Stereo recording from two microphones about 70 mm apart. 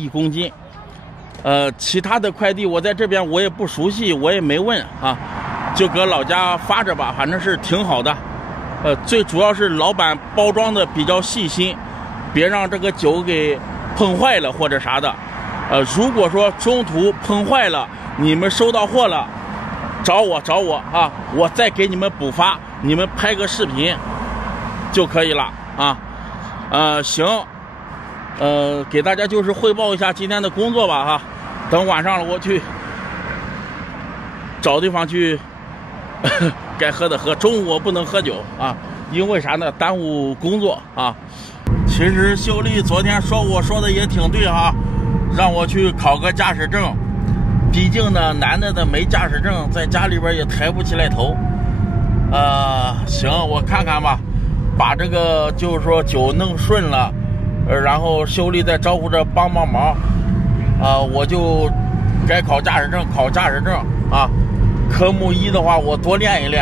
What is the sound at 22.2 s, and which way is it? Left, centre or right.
A man's voice, centre.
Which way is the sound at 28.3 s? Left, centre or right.
Centre.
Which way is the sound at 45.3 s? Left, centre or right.
Centre.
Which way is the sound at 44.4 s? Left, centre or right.
Centre.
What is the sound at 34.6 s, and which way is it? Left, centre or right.
Speech, centre.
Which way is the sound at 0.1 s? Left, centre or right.
Centre.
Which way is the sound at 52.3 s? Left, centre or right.
Centre.